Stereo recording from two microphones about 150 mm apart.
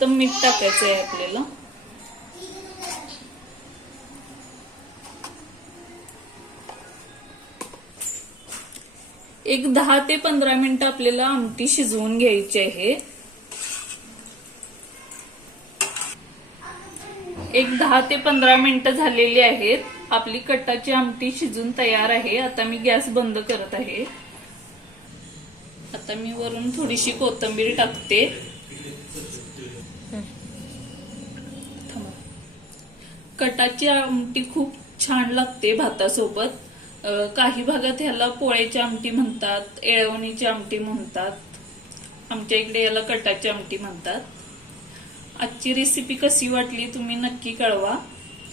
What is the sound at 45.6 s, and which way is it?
A woman's voice, 60° right (ahead or behind).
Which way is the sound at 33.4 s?
50° right (ahead or behind).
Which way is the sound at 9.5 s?
45° right (ahead or behind).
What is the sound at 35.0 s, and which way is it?
A woman's voice, 50° right (ahead or behind).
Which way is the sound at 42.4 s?
55° right (ahead or behind).